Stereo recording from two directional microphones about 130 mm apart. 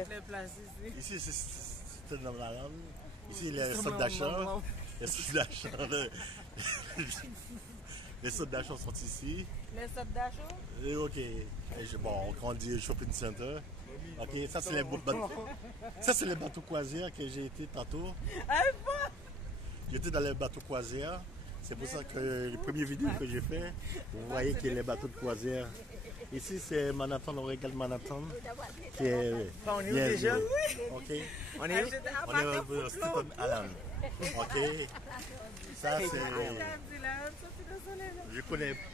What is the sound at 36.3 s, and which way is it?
Speech, 20° right (ahead or behind).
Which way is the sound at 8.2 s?
40° right (ahead or behind).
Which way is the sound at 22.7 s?
15° right (ahead or behind).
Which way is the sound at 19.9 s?
40° right (ahead or behind).